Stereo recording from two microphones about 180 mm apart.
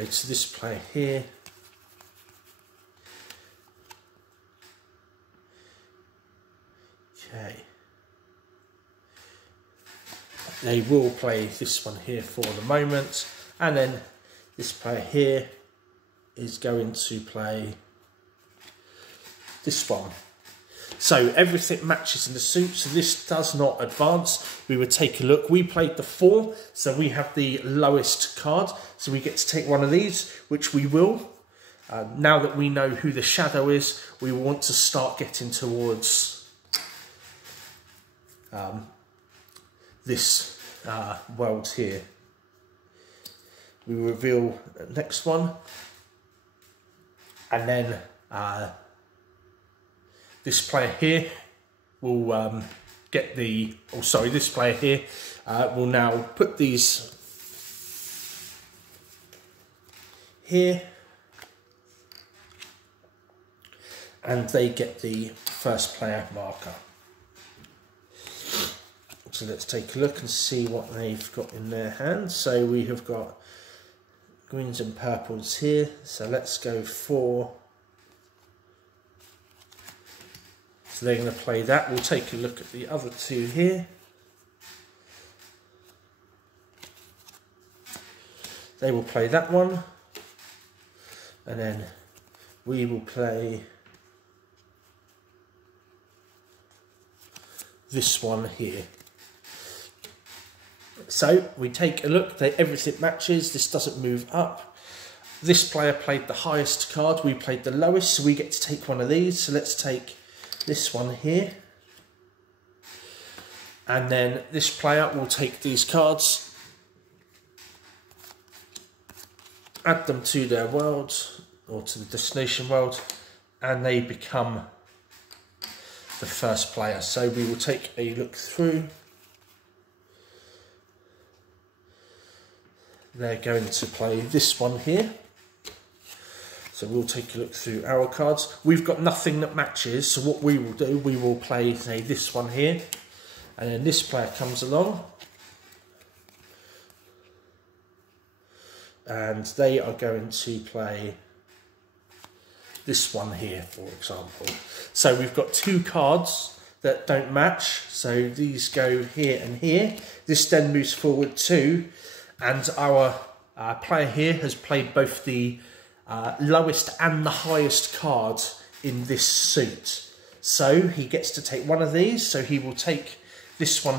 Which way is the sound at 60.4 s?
20° right (ahead or behind).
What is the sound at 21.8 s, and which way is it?
A man's voice, 25° right (ahead or behind).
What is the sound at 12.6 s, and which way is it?
A man's voice, centre (ahead or behind).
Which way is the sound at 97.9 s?
25° right (ahead or behind).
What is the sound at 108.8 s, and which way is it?
Speech, 25° right (ahead or behind).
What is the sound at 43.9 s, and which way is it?
Speech, 20° right (ahead or behind).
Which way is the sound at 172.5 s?
5° left (ahead or behind).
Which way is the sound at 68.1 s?
30° right (ahead or behind).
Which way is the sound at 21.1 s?
20° right (ahead or behind).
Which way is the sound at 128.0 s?
15° right (ahead or behind).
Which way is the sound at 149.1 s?
20° right (ahead or behind).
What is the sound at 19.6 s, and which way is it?
Speech, 20° right (ahead or behind).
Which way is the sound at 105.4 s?
10° right (ahead or behind).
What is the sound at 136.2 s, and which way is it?
Speech, 10° right (ahead or behind).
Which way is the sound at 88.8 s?
15° right (ahead or behind).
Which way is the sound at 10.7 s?
25° right (ahead or behind).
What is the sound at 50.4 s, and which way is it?
Speech, 10° right (ahead or behind).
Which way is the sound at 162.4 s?
Centre (ahead or behind).